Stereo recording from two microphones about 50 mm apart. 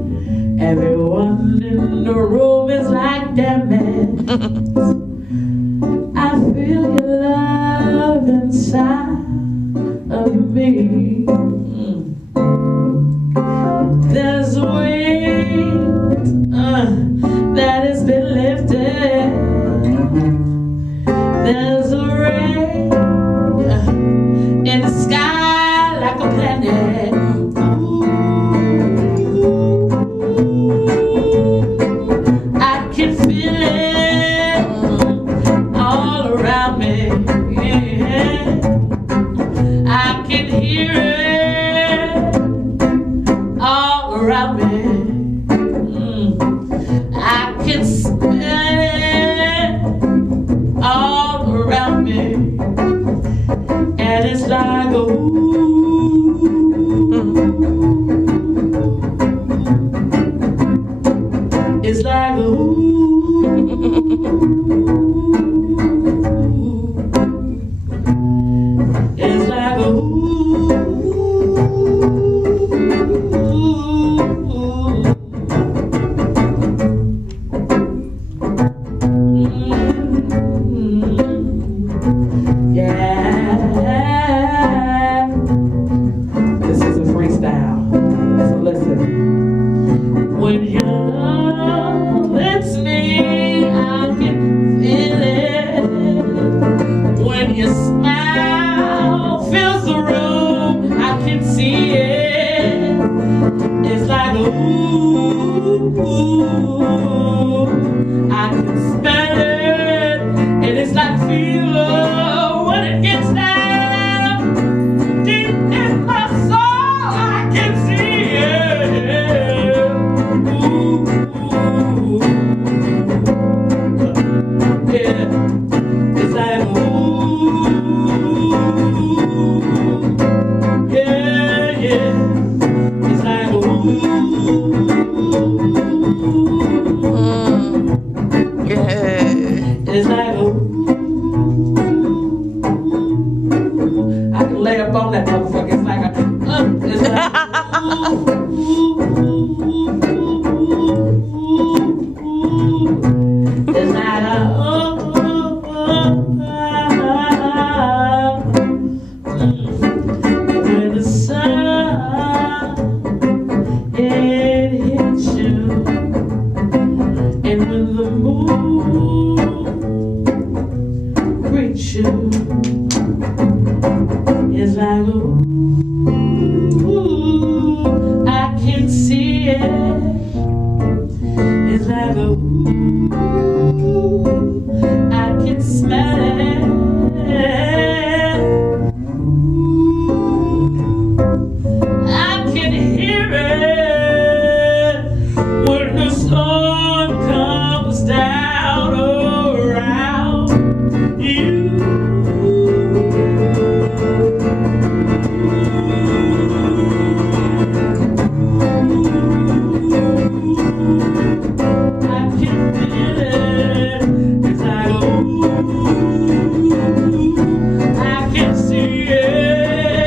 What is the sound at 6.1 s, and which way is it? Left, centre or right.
Music, centre.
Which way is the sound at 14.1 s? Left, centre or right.
Centre.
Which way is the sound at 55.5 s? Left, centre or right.
Centre.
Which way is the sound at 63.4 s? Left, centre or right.
Left.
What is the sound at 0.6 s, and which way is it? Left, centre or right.
Music, centre.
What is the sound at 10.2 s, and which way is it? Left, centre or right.
Music, centre.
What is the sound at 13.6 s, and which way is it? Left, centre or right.
Organ, centre.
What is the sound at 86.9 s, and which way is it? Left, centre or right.
Music, centre.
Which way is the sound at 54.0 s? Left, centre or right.
Centre.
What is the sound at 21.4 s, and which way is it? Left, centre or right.
Music, centre.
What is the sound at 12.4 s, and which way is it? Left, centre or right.
Music, centre.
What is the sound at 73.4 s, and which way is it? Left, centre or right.
Music, centre.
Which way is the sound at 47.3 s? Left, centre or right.
Centre.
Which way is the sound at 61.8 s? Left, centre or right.
Centre.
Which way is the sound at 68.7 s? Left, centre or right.
Centre.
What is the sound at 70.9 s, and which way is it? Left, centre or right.
Music, centre.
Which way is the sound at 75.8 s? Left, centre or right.
Right.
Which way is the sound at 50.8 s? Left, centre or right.
Centre.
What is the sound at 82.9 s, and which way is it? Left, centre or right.
Music, centre.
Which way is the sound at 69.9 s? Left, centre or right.
Centre.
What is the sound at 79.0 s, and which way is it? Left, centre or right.
Bowed string instrument, centre.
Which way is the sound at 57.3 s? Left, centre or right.
Right.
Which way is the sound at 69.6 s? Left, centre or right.
Centre.